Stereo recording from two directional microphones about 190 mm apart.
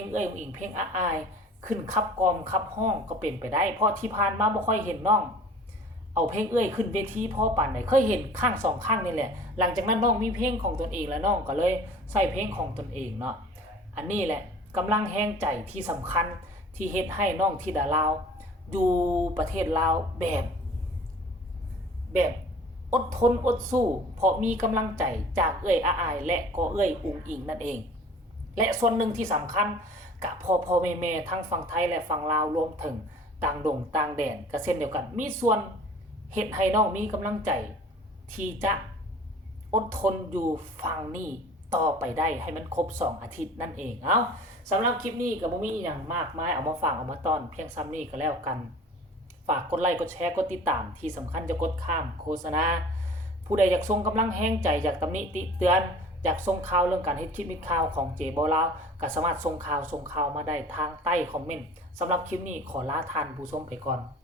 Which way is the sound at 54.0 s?
40° right (ahead or behind).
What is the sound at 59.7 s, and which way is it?
Speech, 15° right (ahead or behind).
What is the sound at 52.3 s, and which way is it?
A woman's voice, 45° right (ahead or behind).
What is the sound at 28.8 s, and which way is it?
A woman's voice, 40° right (ahead or behind).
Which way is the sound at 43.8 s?
40° right (ahead or behind).